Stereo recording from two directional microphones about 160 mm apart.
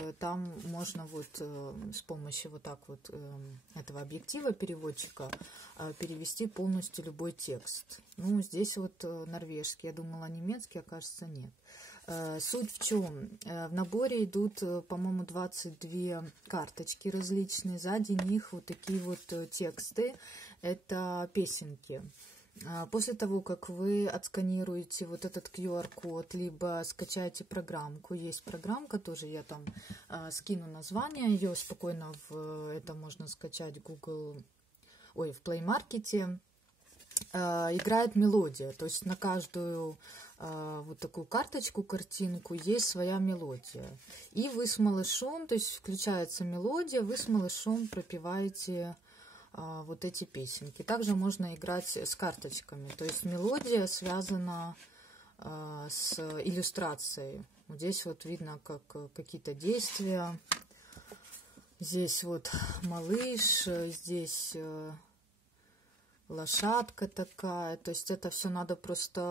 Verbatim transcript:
Там можно вот с помощью вот так вот этого объектива переводчика перевести полностью любой текст. Ну, здесь вот норвежский, я думала немецкий, а кажется нет. Суть в чем? В наборе идут, по-моему, двадцать две карточки различные. Сзади них вот такие вот тексты. Это песенки. После того, как вы отсканируете вот этот ку ар код, либо скачаете программку, есть программка, тоже я там скину название, ее спокойно в, это можно скачать в Google, ой, в Play Market. Играет мелодия, то есть на каждую вот такую карточку, картинку есть своя мелодия. И вы с малышом, то есть включается мелодия, вы с малышом пропеваете вот эти песенки. Также можно играть с карточками, то есть мелодия связана с иллюстрацией. Вот здесь вот видно, как какие-то действия. Здесь вот малыш, здесь лошадка такая. То есть это все надо просто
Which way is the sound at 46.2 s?
20° left (ahead or behind).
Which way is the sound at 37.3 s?
20° left (ahead or behind).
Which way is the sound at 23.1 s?
20° left (ahead or behind).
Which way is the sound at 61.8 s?
20° left (ahead or behind).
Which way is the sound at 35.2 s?
20° left (ahead or behind).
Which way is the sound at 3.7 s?
20° left (ahead or behind).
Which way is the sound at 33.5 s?
20° left (ahead or behind).